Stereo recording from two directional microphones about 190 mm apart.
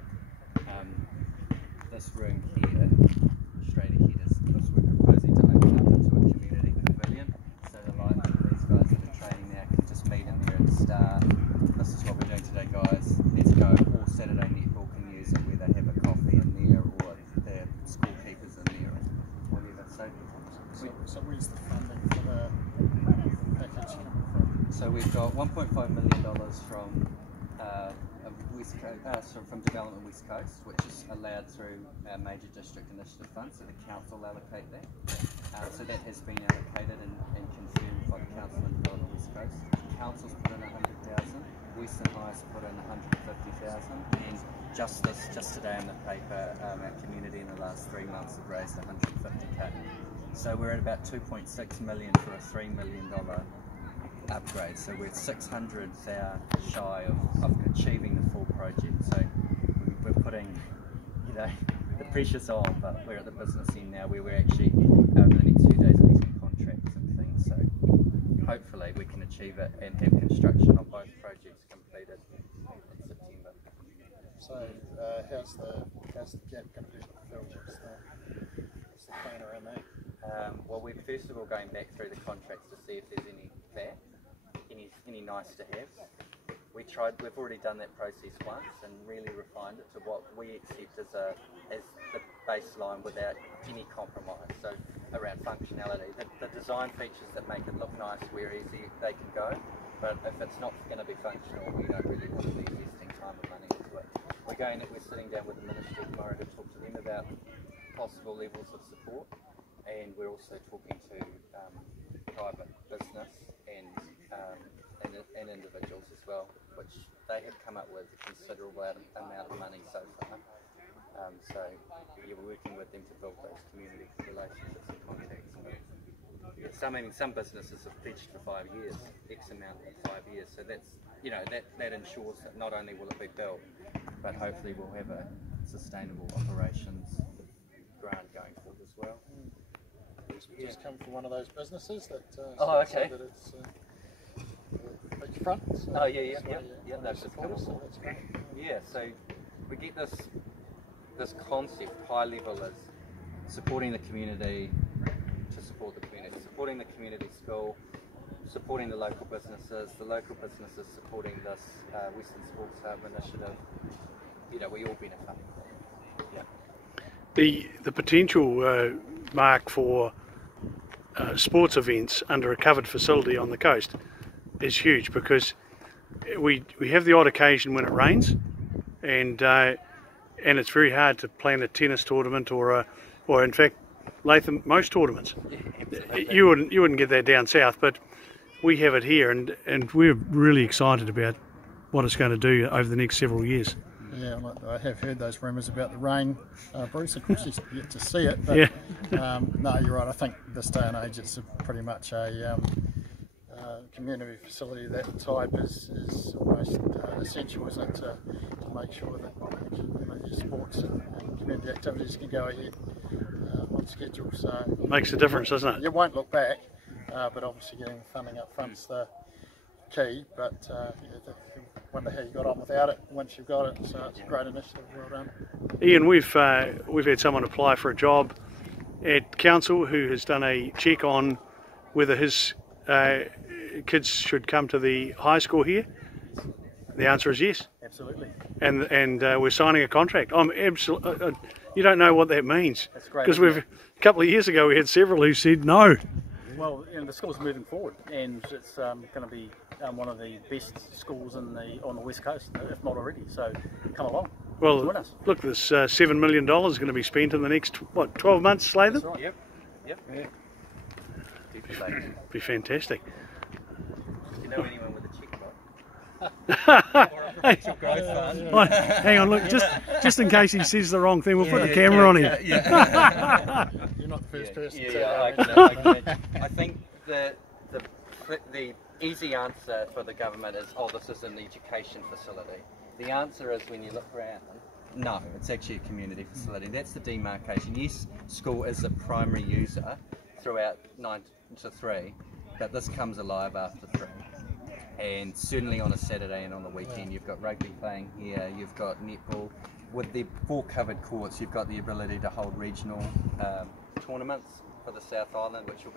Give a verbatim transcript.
Um, this room here, straight ahead, is because we're proposing to open up into a community pavilion, so the like these guys that are training there can just meet in there and start. This is what we're doing today, guys. Let's go. All Saturday netball can use it, whether they have a coffee in there or their school keepers in there or whatever. So, so, so where's the funding for the package coming from? So we've got one point five million dollars from uh, West Coast, uh, so from Development West Coast, which is allowed through our Major District Initiative Fund, so the council allocate that. Uh, so that has been allocated and, and confirmed by the council in Development West Coast. The council's put in one hundred thousand, Western High's put in one hundred fifty thousand, and just this, just today in the paper, um, our community in the last three months have raised one hundred fifty K. So we're at about two point six million for a three million dollar upgrade, so we're six hundred thousand shy of, of achieving the full project. So we're putting, you know, the pressure's on, but we're at the business end now where we're actually over the next few days leasing contracts and things, so hopefully we can achieve it and have construction on both projects completed in September. So uh, how's the how's the gap going to be filled? What's the, what's the plan around that? Um, well, we're first of all going back through the contracts to see if there's any fat, any any nice to have. We tried. We've already done that process once and really refined it to what we accept as a as the baseline without any compromise. So around functionality, the, the design features that make it look nice, where easy they can go. But if it's not going to be functional, we don't really want to be investing time and money into it. We're going. We're sitting down with the ministry tomorrow to talk to them about possible levels of support, and we're also talking to um, private business and, um, and and individuals as well, which they have come up with a considerable amount of money so far. Um, so yeah, we're working with them to build those community relationships and contacts. And yeah, some I mean, some businesses have pledged for five years, X amount for five years. So that's you know that that ensures that not only will it be built, but hopefully we'll have a sustainable operations grant going forward as well. We just come from one of those businesses that uh, oh okay that it's uh, big front. So oh yeah yeah yeah yeah they've supported us, so that's great. Yeah, so we get this this concept high level as supporting the community to support the community, supporting the community school, supporting the local businesses, the local businesses supporting this uh, Western Sports Hub initiative. you know, we all benefit. Yeah. The the potential, uh, Mark, for uh, sports events under a covered facility on the coast is huge, because we we have the odd occasion when it rains, and uh, and it's very hard to plan a tennis tournament or a, or in fact, Latham, most tournaments. Yeah, you wouldn't you wouldn't get that down south, but we have it here, and and we're really excited about what it's going to do over the next several years. Yeah, I have heard those rumours about the rain, uh, Bruce. Of course, you get to see it, but yeah. um, no, you're right. I think this day and age, it's a pretty much a um, uh, community facility of that type is is almost uh, essential, isn't it, to, to make sure that you know, your sports and, and community activities can go ahead uh, on schedule. So makes a difference, doesn't it? You won't look back, uh, but obviously getting the funding up front's the key. But uh, yeah, wonder how you got on without it once you've got it, so it's a great initiative, well done. Ian, we've uh, we've had someone apply for a job at council who has done a check on whether his uh, kids should come to the high school here. The answer is yes. Absolutely. And and uh, we're signing a contract. I'm absolutely. Uh, you don't know what that means. That's great. Because we've a couple of years ago we had several who said no. Well, you know, the school's moving forward, and it's um, going to be um, one of the best schools in the on the west coast, if not already. So come along. Well, join us. Look, this uh, seven million dollars is going to be spent in the next what twelve months, Latham? That's right. Yep. Yep. Yeah. Be fantastic. Do you know anyone with a check box? Or a potential growth fund? Well, hang on, look, just just in case he says the wrong thing, we'll yeah, put the yeah, camera yeah, on him. Yeah, yeah. You're not the first yeah, person. Yeah, to yeah, I, can, I, can I think the the the easy answer for the government is, oh, this is an education facility. The answer is, when you look around, no, it's actually a community facility. That's the demarcation. Yes, school is a primary user throughout nine to three, but this comes alive after three. And certainly on a Saturday and on the weekend, you've got rugby playing here, you've got netball. With the four covered courts, you've got the ability to hold regional um, tournaments for the South Island, which will be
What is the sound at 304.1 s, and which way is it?
Speech, 35° left (ahead or behind).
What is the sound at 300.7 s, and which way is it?
Speech, 20° left (ahead or behind).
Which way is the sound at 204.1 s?
10° left (ahead or behind).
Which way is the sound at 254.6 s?
5° left (ahead or behind).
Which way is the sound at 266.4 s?
5° left (ahead or behind).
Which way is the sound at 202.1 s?
15° left (ahead or behind).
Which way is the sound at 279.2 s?
5° left (ahead or behind).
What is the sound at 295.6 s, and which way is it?
Speech, 30° left (ahead or behind).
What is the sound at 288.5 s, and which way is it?
Speech, 30° left (ahead or behind).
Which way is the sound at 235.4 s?
Centre (ahead or behind).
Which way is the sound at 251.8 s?
10° left (ahead or behind).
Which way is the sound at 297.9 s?
30° left (ahead or behind).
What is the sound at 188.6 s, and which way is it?
Speech, 5° left (ahead or behind).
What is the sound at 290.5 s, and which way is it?
Speech, 25° left (ahead or behind).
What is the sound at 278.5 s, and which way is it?
Speech, 90° left.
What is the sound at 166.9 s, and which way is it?
Speech, 5° left (ahead or behind).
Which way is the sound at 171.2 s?
5° left (ahead or behind).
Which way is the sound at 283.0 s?
20° left (ahead or behind).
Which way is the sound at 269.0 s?
10° left (ahead or behind).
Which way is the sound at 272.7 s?
Centre (ahead or behind).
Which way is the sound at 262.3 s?
5° left (ahead or behind).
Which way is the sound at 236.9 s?
5° left (ahead or behind).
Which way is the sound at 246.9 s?
15° left (ahead or behind).